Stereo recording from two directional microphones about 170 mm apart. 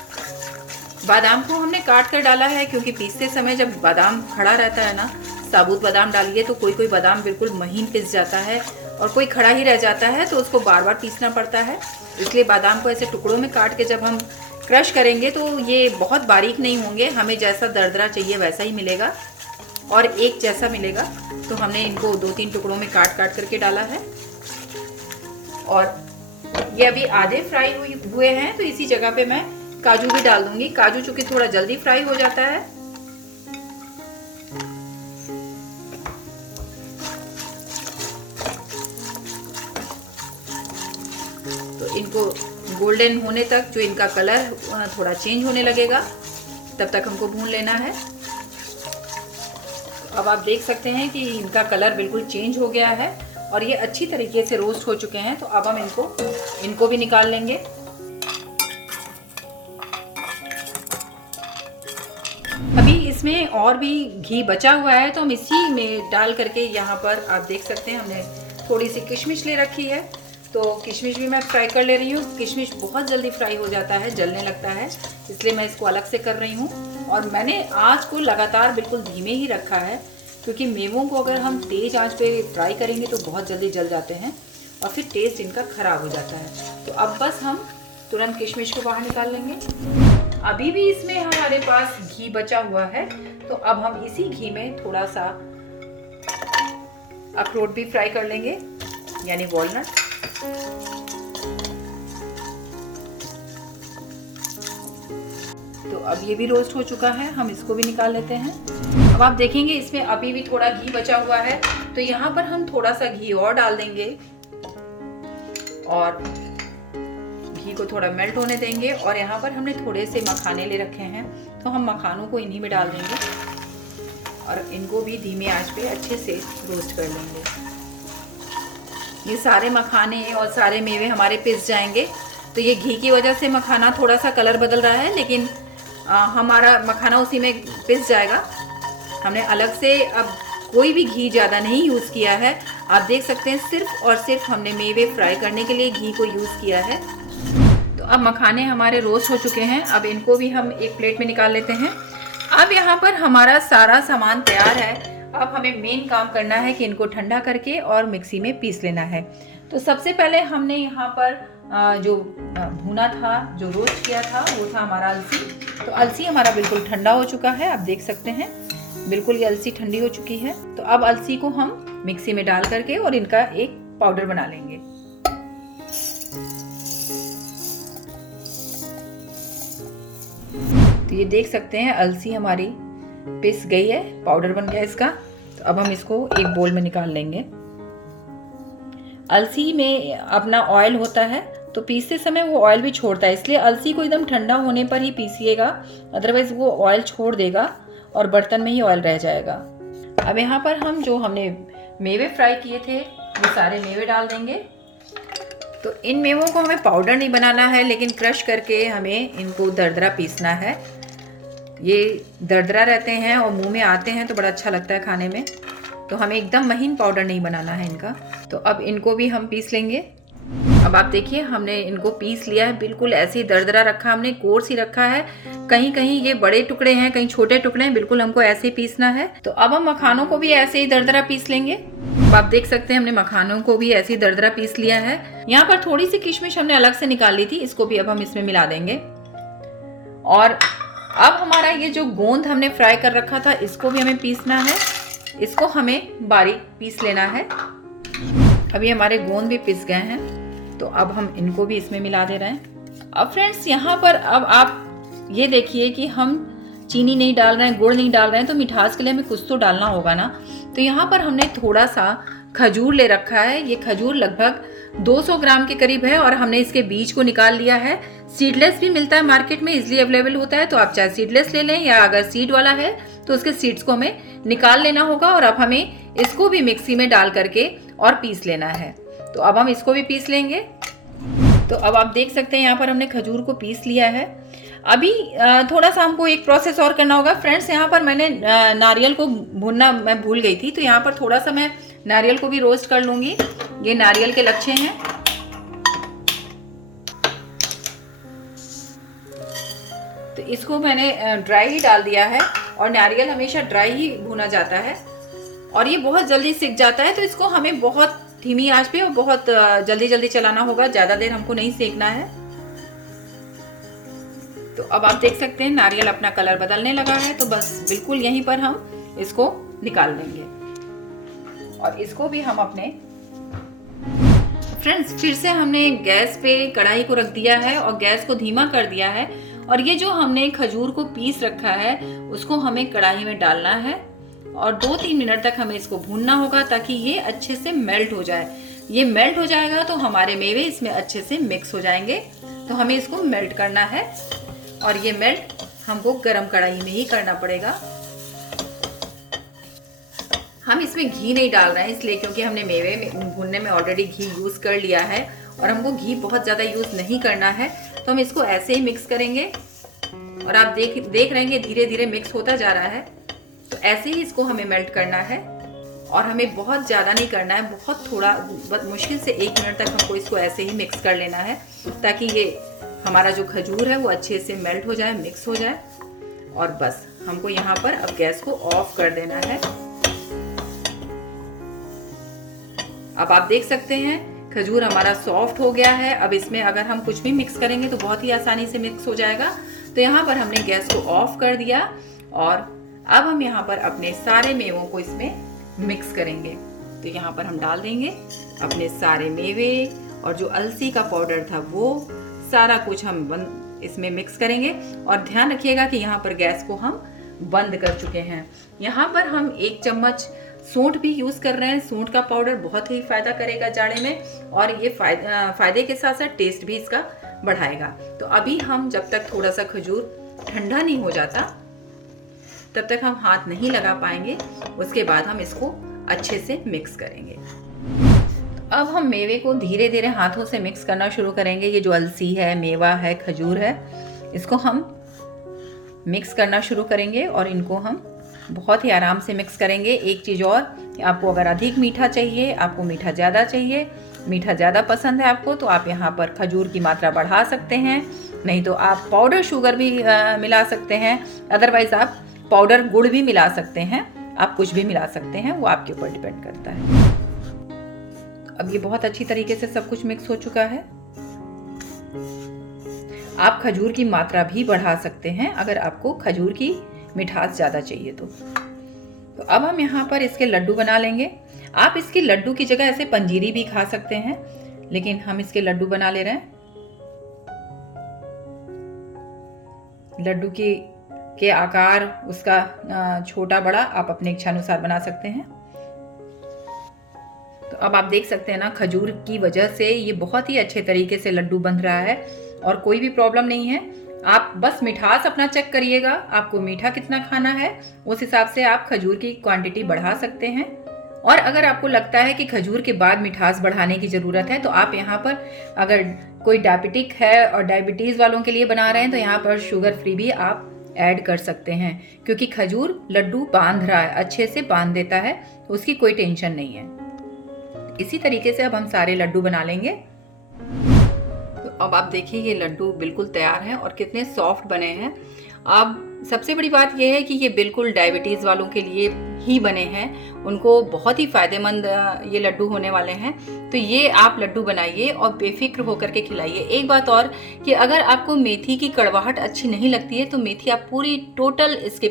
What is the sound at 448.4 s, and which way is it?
Speech, 80° right.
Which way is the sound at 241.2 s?
65° right (ahead or behind).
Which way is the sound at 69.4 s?
50° right (ahead or behind).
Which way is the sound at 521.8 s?
50° right (ahead or behind).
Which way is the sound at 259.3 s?
35° right (ahead or behind).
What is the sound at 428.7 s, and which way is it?
A woman's voice, 60° right (ahead or behind).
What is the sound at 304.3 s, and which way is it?
A woman's voice, 45° right (ahead or behind).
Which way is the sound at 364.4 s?
55° right (ahead or behind).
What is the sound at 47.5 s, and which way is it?
A woman's voice, 50° right (ahead or behind).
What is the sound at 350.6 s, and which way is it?
A woman's voice, 60° right (ahead or behind).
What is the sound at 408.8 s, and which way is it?
A woman's voice, 80° right.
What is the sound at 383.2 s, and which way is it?
Speech, 55° right (ahead or behind).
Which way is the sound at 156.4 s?
85° right.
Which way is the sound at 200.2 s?
40° right (ahead or behind).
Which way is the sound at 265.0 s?
65° right (ahead or behind).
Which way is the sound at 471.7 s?
60° right (ahead or behind).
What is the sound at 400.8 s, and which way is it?
Speech, 45° right (ahead or behind).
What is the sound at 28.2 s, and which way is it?
A woman's voice, 50° right (ahead or behind).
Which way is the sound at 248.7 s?
50° right (ahead or behind).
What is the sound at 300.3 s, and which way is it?
Speech, 40° right (ahead or behind).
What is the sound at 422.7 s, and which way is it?
A woman's voice, 55° right (ahead or behind).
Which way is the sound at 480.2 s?
55° right (ahead or behind).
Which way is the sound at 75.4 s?
35° right (ahead or behind).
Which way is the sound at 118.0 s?
55° right (ahead or behind).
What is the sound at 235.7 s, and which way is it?
A woman's voice, 45° right (ahead or behind).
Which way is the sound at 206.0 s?
50° right (ahead or behind).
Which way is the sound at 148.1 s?
65° right (ahead or behind).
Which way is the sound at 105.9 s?
45° right (ahead or behind).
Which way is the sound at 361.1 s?
60° right (ahead or behind).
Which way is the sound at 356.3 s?
60° right (ahead or behind).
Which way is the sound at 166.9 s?
45° right (ahead or behind).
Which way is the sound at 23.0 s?
50° right (ahead or behind).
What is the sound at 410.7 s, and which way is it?
A woman's voice, 50° right (ahead or behind).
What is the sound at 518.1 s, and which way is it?
Speech, 70° right (ahead or behind).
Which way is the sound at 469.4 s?
60° right (ahead or behind).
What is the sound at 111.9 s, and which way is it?
A woman's voice, 65° right (ahead or behind).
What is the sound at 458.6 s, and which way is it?
A woman's voice, 70° right (ahead or behind).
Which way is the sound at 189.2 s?
35° right (ahead or behind).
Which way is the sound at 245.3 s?
45° right (ahead or behind).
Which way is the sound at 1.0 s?
55° right (ahead or behind).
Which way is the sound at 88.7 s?
30° right (ahead or behind).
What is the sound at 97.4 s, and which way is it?
Speech, 45° right (ahead or behind).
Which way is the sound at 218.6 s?
60° right (ahead or behind).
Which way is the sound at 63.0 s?
40° right (ahead or behind).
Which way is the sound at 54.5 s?
25° right (ahead or behind).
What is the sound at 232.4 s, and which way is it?
A woman's voice, 65° right (ahead or behind).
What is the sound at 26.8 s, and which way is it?
A woman's voice, 65° right (ahead or behind).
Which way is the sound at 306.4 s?
40° right (ahead or behind).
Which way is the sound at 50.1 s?
35° right (ahead or behind).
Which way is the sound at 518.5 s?
65° right (ahead or behind).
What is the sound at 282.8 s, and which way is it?
A woman's voice, 45° right (ahead or behind).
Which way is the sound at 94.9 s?
40° right (ahead or behind).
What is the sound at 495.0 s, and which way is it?
Speech, 70° right (ahead or behind).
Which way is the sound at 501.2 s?
75° right (ahead or behind).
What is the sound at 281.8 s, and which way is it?
A woman's voice, 45° right (ahead or behind).